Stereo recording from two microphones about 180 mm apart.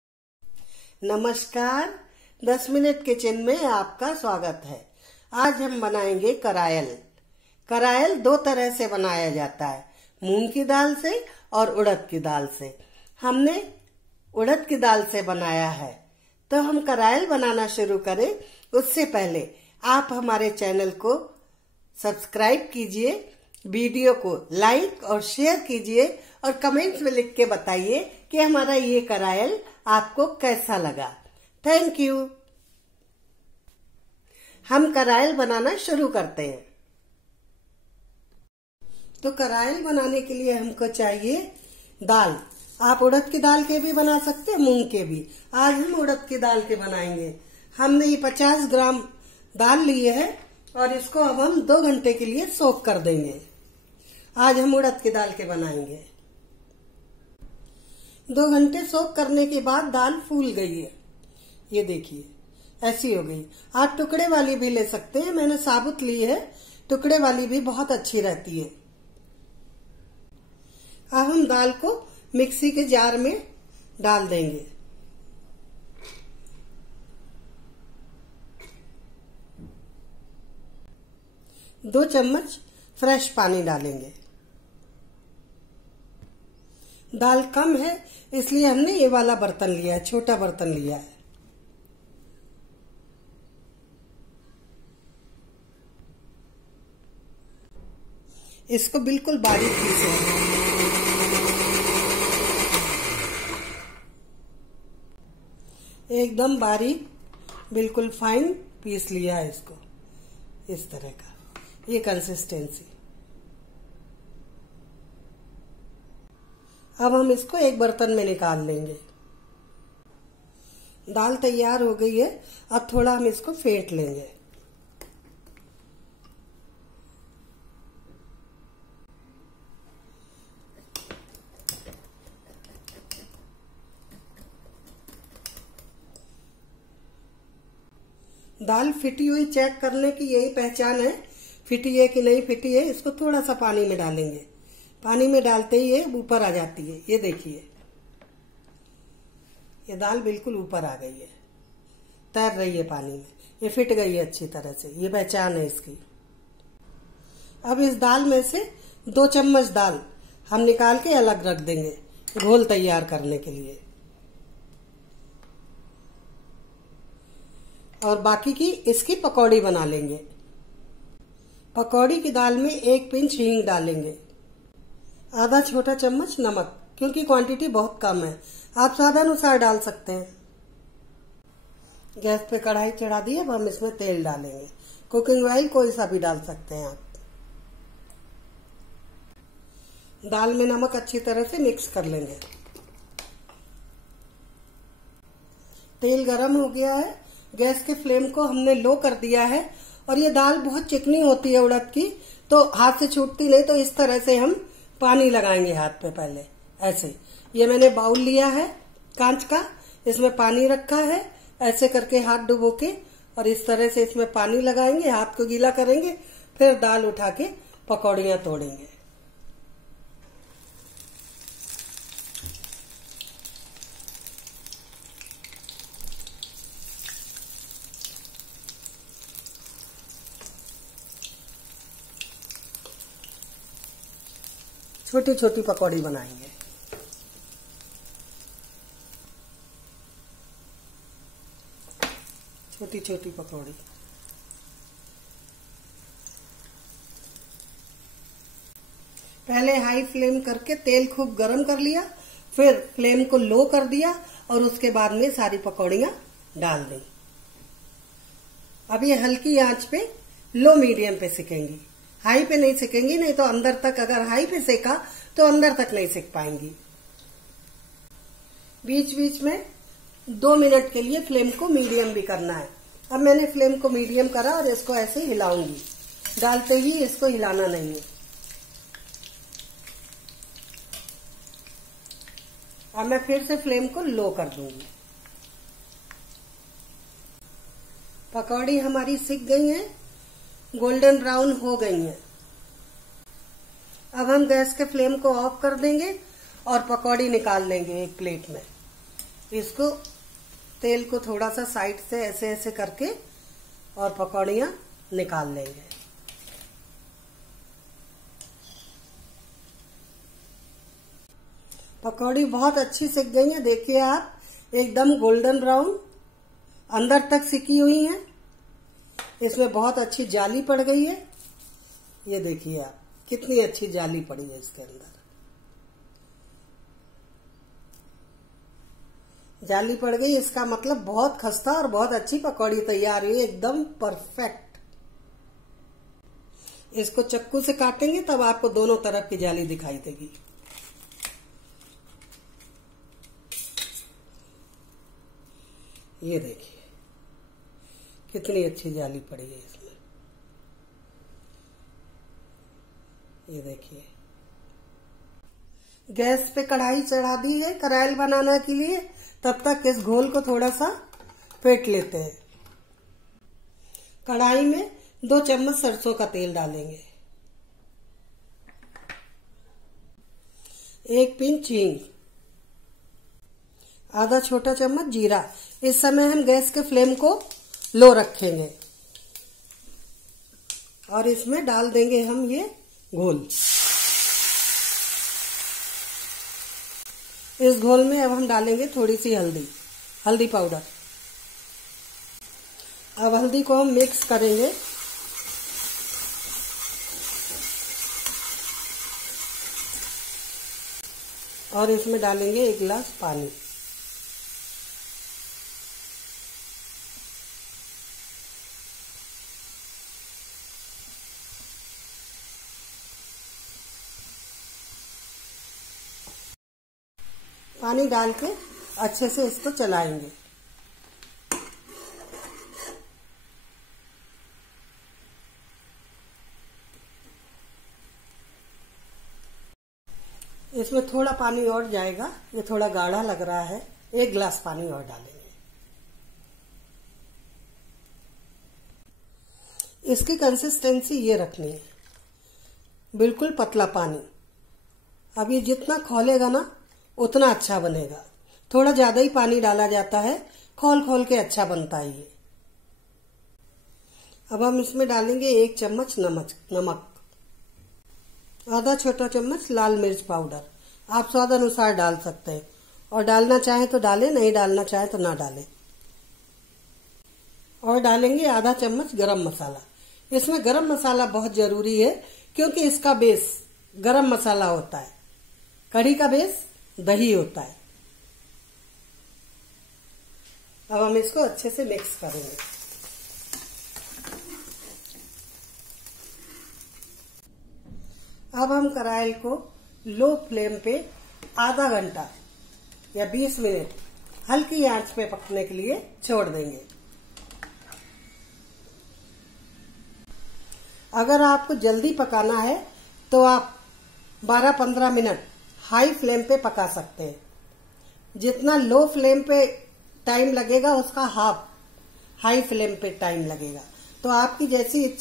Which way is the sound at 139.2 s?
55° left (ahead or behind).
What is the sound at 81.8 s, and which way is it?
A woman's voice, 35° left (ahead or behind).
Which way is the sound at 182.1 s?
25° left (ahead or behind).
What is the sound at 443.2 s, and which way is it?
Speech, 30° left (ahead or behind).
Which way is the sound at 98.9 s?
45° left (ahead or behind).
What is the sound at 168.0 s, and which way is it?
A woman's voice, 35° left (ahead or behind).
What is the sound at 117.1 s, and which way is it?
A woman's voice, 35° left (ahead or behind).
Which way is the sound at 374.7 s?
30° left (ahead or behind).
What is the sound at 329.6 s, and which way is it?
Speech, 20° left (ahead or behind).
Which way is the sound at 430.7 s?
25° right (ahead or behind).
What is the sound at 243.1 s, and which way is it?
Speech, 55° right (ahead or behind).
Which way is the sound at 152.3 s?
40° left (ahead or behind).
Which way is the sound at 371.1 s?
35° left (ahead or behind).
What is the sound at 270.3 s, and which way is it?
A woman's voice, 25° right (ahead or behind).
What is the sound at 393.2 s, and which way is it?
A woman's voice, 40° left (ahead or behind).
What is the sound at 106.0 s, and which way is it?
A woman's voice, 35° left (ahead or behind).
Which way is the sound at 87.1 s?
35° left (ahead or behind).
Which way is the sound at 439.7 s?
30° left (ahead or behind).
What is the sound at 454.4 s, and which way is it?
Speech, 30° left (ahead or behind).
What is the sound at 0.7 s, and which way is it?
A woman's voice, centre (ahead or behind).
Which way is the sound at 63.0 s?
25° left (ahead or behind).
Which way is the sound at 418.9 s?
15° left (ahead or behind).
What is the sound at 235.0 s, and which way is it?
Speech, 15° left (ahead or behind).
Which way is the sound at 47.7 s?
50° left (ahead or behind).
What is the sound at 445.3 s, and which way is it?
A woman's voice, 30° left (ahead or behind).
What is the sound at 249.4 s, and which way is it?
Speech, 50° right (ahead or behind).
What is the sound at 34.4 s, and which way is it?
Speech, 5° left (ahead or behind).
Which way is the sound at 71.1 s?
45° left (ahead or behind).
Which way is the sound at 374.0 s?
35° left (ahead or behind).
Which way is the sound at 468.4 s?
30° left (ahead or behind).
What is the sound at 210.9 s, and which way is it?
A woman's voice, 35° left (ahead or behind).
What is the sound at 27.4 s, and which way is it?
A woman's voice, 15° left (ahead or behind).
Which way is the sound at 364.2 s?
40° left (ahead or behind).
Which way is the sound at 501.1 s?
20° left (ahead or behind).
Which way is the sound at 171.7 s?
35° left (ahead or behind).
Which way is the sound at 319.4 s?
20° left (ahead or behind).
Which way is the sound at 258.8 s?
50° right (ahead or behind).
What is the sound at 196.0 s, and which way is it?
A woman's voice, 25° left (ahead or behind).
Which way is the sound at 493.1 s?
15° left (ahead or behind).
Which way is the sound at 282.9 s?
10° right (ahead or behind).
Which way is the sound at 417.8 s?
15° left (ahead or behind).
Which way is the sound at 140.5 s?
55° left (ahead or behind).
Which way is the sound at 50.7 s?
55° left (ahead or behind).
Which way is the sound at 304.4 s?
Centre (ahead or behind).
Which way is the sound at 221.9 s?
Centre (ahead or behind).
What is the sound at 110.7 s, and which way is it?
Speech, 35° left (ahead or behind).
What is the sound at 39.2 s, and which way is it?
A woman's voice, 30° left (ahead or behind).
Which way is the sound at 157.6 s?
35° left (ahead or behind).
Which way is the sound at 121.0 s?
40° left (ahead or behind).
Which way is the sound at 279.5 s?
Centre (ahead or behind).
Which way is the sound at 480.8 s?
45° left (ahead or behind).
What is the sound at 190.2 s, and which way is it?
A woman's voice, 35° left (ahead or behind).